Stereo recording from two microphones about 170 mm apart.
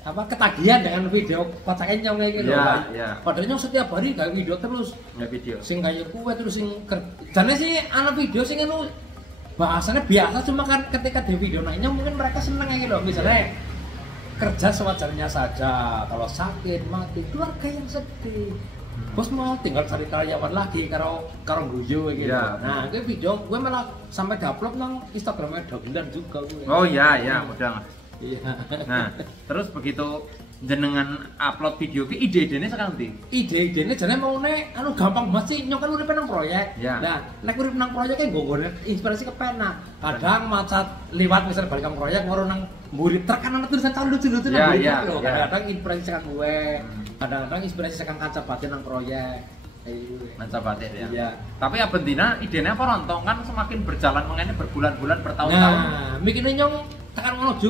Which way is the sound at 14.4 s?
25° right (ahead or behind).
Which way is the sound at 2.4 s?
10° left (ahead or behind).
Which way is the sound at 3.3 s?
25° right (ahead or behind).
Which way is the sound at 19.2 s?
25° right (ahead or behind).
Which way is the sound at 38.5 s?
20° right (ahead or behind).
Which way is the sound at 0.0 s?
25° right (ahead or behind).